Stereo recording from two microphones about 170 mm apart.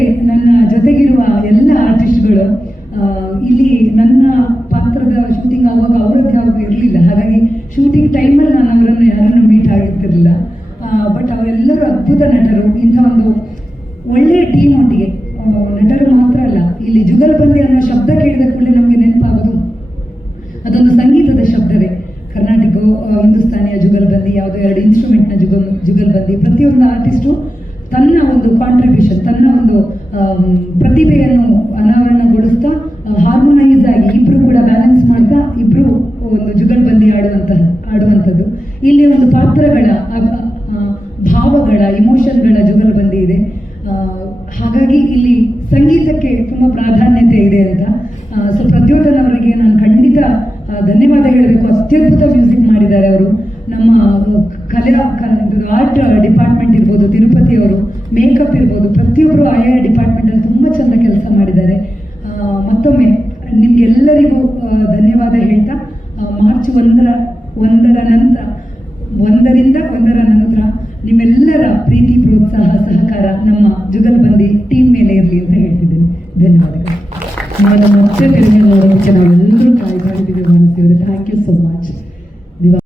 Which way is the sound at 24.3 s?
55° left (ahead or behind).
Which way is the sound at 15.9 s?
55° left (ahead or behind).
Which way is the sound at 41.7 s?
55° left (ahead or behind).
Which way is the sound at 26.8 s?
55° left (ahead or behind).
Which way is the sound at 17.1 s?
55° left (ahead or behind).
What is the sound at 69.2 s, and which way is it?
A woman's voice, 55° left (ahead or behind).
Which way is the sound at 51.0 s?
55° left (ahead or behind).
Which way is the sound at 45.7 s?
50° left (ahead or behind).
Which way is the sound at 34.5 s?
50° left (ahead or behind).